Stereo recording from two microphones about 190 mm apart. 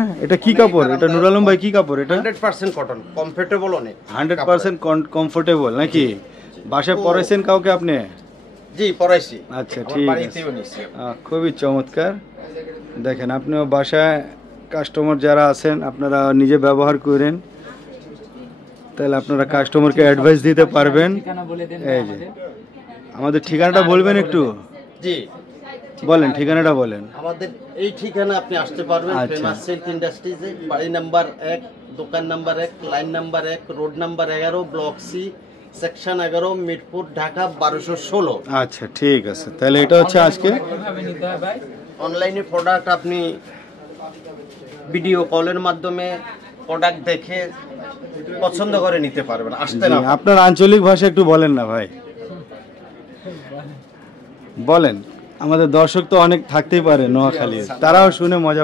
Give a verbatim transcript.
এটা কি কাপড়? এটা নুর আলম ভাই কি কাপড়? এটা হান্ড্রেড পার্সেন্ট কটন, কমফোর্টেবল অনেক, হান্ড্রেড পার্সেন্ট কমফোর্টেবল নাকি? বাসায় পরাইছেন কাউকে আপনি? জি পরাইছি। আচ্ছা ঠিক আছে, খুবই চমৎকার। দেখেন আপনিও বাসায় কাস্টমার যারা আছেন আপনারা নিজে ব্যবহার করেন, তাহলে আপনারা কাস্টমারকে অ্যাডভাইস দিতে পারবেন। এই যে আমাদের ঠিকানাটা বলবেন একটু? জি বলেন, ঠিকানাটা বলেন। আমাদের এই ঠিকানা আপনি আসতে পারবেন ফেমাস সিল্ক ইন্ডাস্ট্রিজে, বাড়ি নাম্বার এক, দোকান নাম্বার এক, লাইন নাম্বার এক, রোড নাম্বার এগারো, ব্লক সি, সেকশন এগারো, মিরপুর, ঢাকা বারোশো ষোলো। আচ্ছা ঠিক আছে, তাহলে এটা হচ্ছে আজকে অনলাইনে প্রোডাক্ট আপনি ভিডিও কলের মাধ্যমে প্রোডাক্ট দেখে পছন্দ করে নিতে পারবেন। আসতে না, আপনার আঞ্চলিক ভাষা একটু বলেন না ভাই, বলেন। আমাদের দর্শক তো অনেক থাকতেই পারে নোয়াখালী, তারাও শুনে মজা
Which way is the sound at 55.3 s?
30° left (ahead or behind).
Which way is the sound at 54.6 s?
20° left (ahead or behind).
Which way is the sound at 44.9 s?
10° left (ahead or behind).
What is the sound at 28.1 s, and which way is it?
A man's voice, 20° right (ahead or behind).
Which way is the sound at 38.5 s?
10° left (ahead or behind).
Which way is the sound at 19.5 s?
10° left (ahead or behind).